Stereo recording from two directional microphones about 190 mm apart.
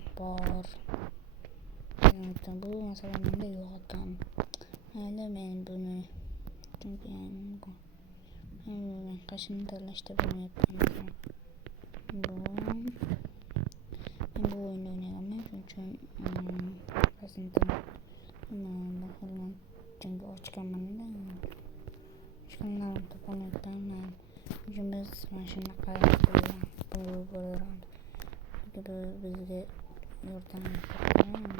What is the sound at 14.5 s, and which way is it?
A woman's voice, 20° left (ahead or behind).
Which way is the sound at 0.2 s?
35° left (ahead or behind).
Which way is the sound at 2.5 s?
25° left (ahead or behind).